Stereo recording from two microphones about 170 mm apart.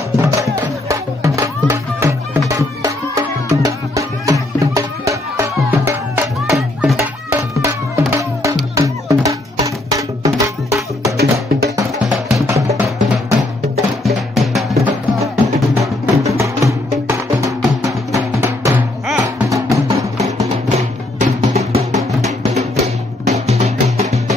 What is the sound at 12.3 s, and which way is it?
Music, 15° right (ahead or behind).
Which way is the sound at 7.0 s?
15° right (ahead or behind).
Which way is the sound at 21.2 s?
40° right (ahead or behind).